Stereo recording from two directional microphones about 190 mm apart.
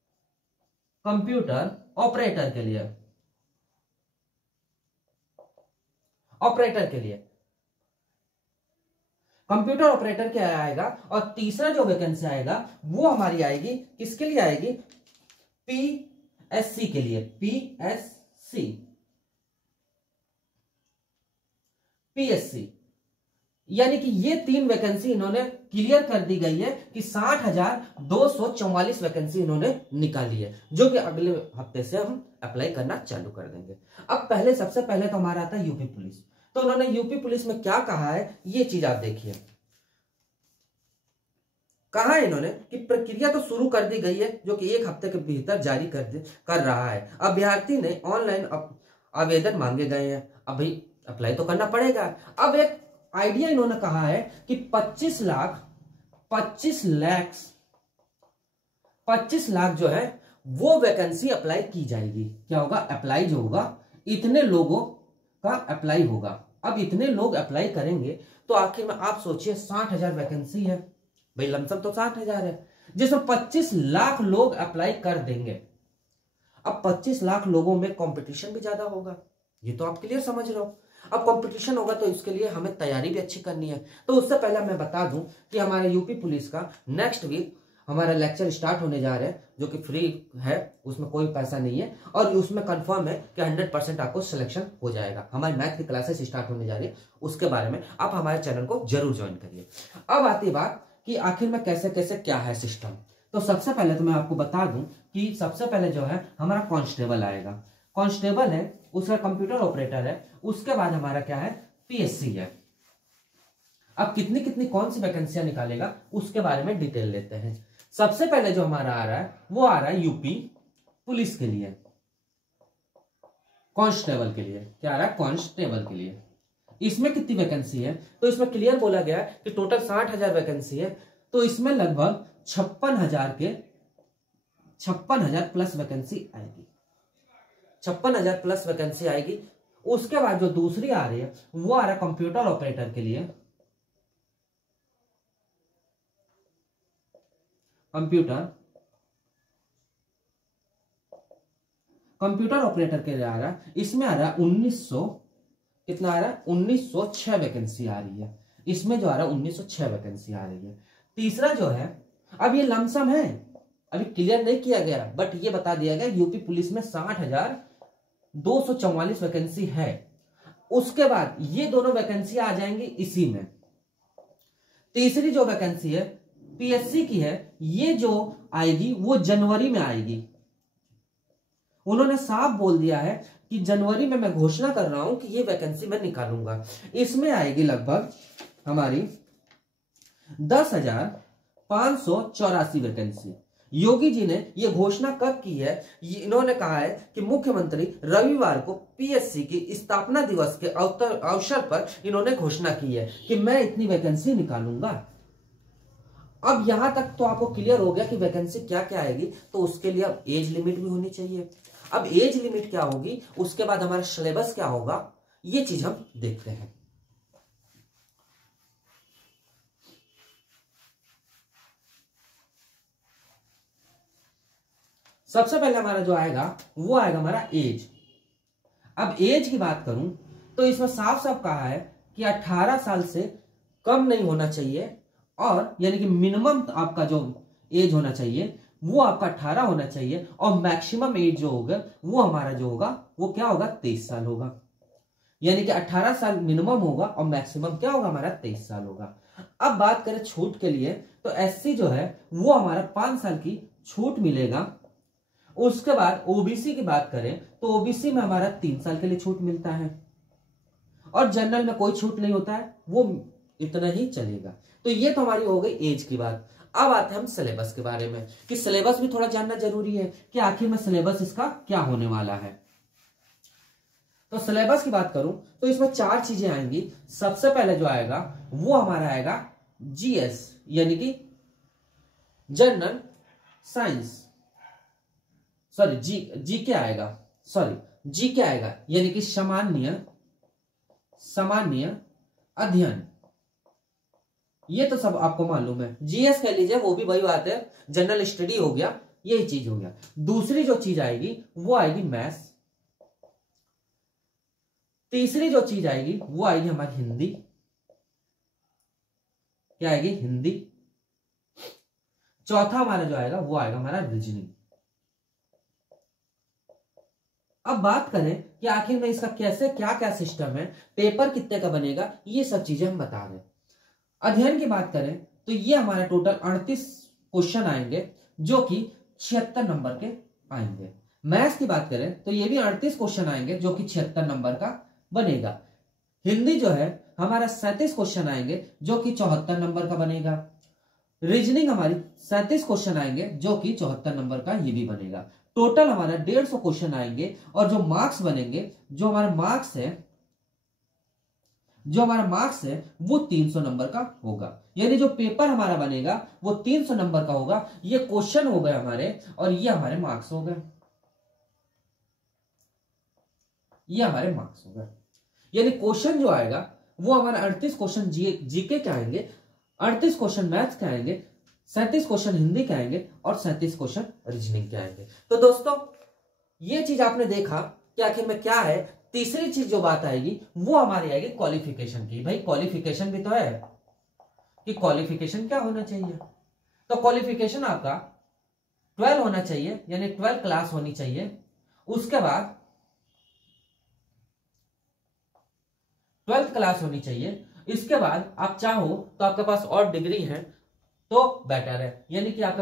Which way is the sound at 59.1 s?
10° right (ahead or behind).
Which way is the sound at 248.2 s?
10° right (ahead or behind).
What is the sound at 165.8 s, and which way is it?
Speech, 20° right (ahead or behind).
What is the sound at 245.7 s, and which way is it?
Speech, 20° right (ahead or behind).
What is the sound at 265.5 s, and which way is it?
Speech, 20° right (ahead or behind).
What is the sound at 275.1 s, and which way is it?
Speech, 20° right (ahead or behind).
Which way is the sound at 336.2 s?
20° right (ahead or behind).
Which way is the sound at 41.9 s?
10° right (ahead or behind).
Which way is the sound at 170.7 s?
20° right (ahead or behind).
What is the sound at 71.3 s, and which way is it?
Speech, 10° right (ahead or behind).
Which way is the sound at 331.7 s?
20° right (ahead or behind).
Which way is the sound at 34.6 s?
10° right (ahead or behind).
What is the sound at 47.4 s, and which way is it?
Speech, 15° right (ahead or behind).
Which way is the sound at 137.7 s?
15° right (ahead or behind).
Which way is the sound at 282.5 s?
25° right (ahead or behind).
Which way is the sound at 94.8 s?
20° right (ahead or behind).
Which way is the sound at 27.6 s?
Centre (ahead or behind).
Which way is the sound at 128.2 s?
10° right (ahead or behind).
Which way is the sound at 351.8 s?
25° right (ahead or behind).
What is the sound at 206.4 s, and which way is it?
Speech, 20° right (ahead or behind).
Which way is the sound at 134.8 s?
15° right (ahead or behind).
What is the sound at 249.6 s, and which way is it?
Speech, 20° right (ahead or behind).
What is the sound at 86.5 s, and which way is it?
Speech, 10° right (ahead or behind).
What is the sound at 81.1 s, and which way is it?
Speech, 15° right (ahead or behind).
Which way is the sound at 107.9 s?
Centre (ahead or behind).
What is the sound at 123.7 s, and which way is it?
Speech, 20° right (ahead or behind).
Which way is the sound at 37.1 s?
10° right (ahead or behind).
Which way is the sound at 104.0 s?
15° right (ahead or behind).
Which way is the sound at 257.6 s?
10° right (ahead or behind).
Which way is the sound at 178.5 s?
20° right (ahead or behind).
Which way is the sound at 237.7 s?
15° right (ahead or behind).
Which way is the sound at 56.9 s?
10° right (ahead or behind).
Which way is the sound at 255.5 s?
10° right (ahead or behind).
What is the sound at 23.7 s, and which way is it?
Speech, 10° right (ahead or behind).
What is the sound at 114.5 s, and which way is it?
Speech, 5° right (ahead or behind).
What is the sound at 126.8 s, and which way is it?
Speech, 25° right (ahead or behind).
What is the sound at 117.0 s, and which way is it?
Speech, 15° right (ahead or behind).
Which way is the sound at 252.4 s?
10° right (ahead or behind).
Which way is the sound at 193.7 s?
20° right (ahead or behind).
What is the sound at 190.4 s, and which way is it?
Speech, 15° right (ahead or behind).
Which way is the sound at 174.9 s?
15° right (ahead or behind).